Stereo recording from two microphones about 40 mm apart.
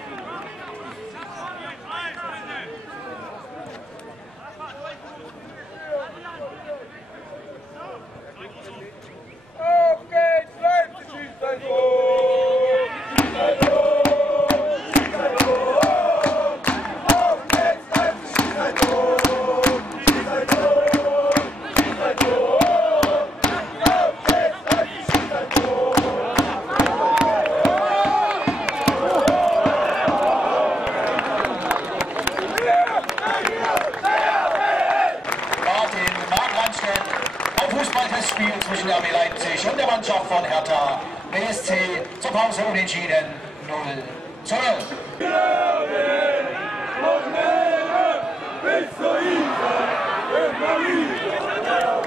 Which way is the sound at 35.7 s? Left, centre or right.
Centre.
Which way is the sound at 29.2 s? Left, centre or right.
Centre.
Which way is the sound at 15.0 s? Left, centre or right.
Left.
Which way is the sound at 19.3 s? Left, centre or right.
Left.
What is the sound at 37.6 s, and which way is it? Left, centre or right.
Speech, centre.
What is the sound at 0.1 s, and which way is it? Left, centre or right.
Run, centre.